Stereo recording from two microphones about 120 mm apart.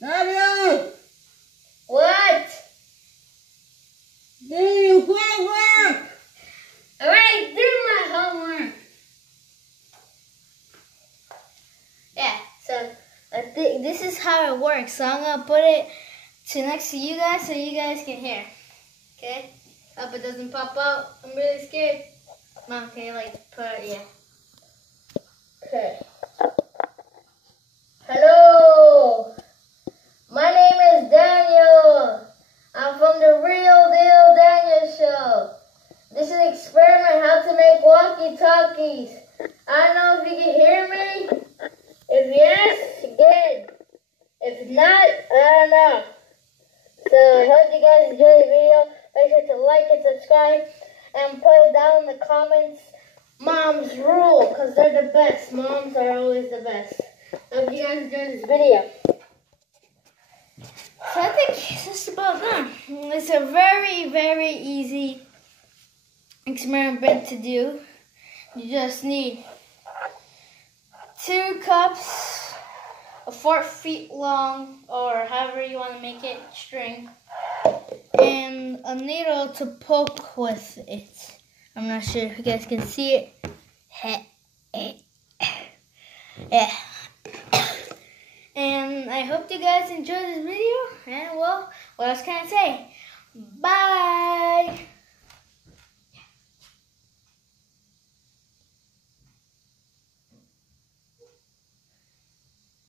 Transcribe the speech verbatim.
Daniel! What? Do your homework! I already did my homework. Yeah, so I think this is how it works. So I'm gonna put it to next to you guys so you guys can hear. Okay? Hope it doesn't pop out. I'm really scared. Mom, can you like put it? Yeah. Okay. Hello. My name is Daniel. I'm from the Real Deal Daniel Show. This is an experiment how to make walkie-talkies. I don't know if you can hear me. If yes, good. If not, I don't know. So I hope you guys enjoy the video. Make sure to like and subscribe. And put it down in the comments, Mom's rule, because they're the best. Moms are always the best. I hope you guys enjoy this video. So I think that's about done. It's a very, very easy experiment to do. You just need two cups of four feet long, or however you want to make it, string, and a needle to poke with it. I'm not sure if you guys can see it. Yeah. And I hope you guys enjoyed this video. And well, what else can I say? Bye!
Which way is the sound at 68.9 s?
15° right (ahead or behind).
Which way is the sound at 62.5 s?
35° left (ahead or behind).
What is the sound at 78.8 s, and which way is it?
Speech, 40° left (ahead or behind).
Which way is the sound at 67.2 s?
35° left (ahead or behind).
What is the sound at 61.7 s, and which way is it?
Chuckle, 35° left (ahead or behind).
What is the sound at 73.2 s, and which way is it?
A child's voice, 25° left (ahead or behind).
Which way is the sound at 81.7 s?
40° left (ahead or behind).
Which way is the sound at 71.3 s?
40° left (ahead or behind).